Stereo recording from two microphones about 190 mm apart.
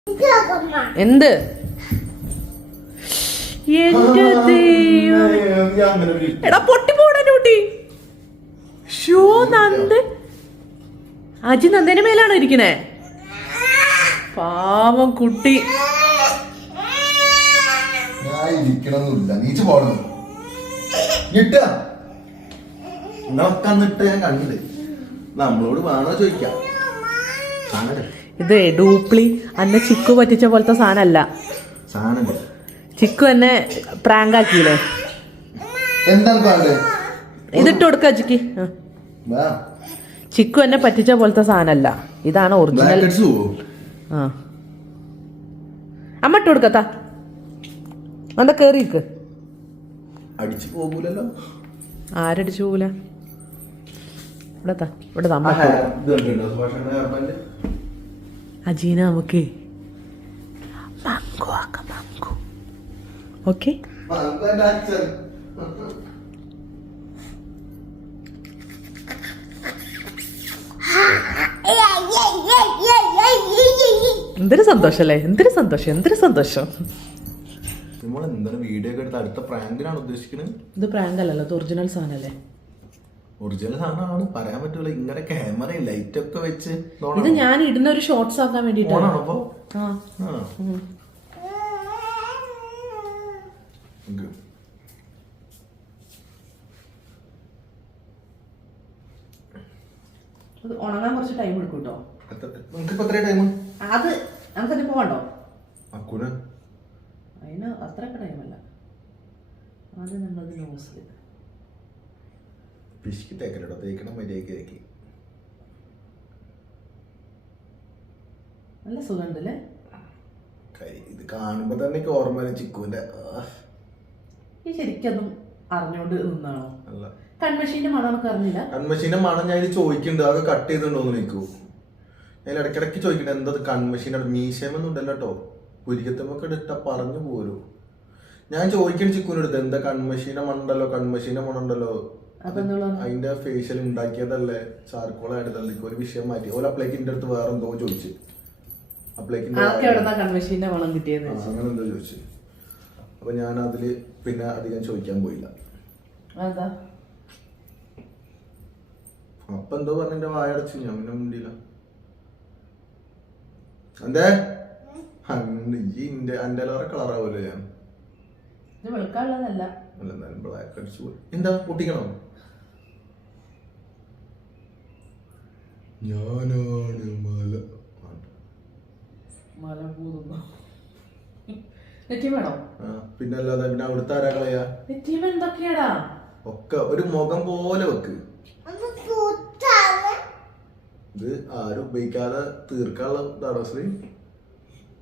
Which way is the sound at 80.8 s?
25° right (ahead or behind).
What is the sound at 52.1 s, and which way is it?
A woman's voice, centre (ahead or behind).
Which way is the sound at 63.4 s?
Centre (ahead or behind).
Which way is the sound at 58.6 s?
5° right (ahead or behind).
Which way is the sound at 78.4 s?
10° right (ahead or behind).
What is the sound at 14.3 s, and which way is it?
A woman's voice, centre (ahead or behind).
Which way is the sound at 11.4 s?
Centre (ahead or behind).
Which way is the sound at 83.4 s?
10° right (ahead or behind).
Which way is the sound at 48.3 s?
15° right (ahead or behind).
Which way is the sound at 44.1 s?
5° right (ahead or behind).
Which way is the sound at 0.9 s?
Centre (ahead or behind).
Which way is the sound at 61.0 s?
15° right (ahead or behind).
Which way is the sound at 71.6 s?
20° right (ahead or behind).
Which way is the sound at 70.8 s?
10° right (ahead or behind).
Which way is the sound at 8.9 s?
Centre (ahead or behind).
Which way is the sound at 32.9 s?
10° right (ahead or behind).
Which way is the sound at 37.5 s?
Centre (ahead or behind).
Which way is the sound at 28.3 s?
10° right (ahead or behind).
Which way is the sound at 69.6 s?
15° right (ahead or behind).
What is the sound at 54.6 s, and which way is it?
Speech, 5° right (ahead or behind).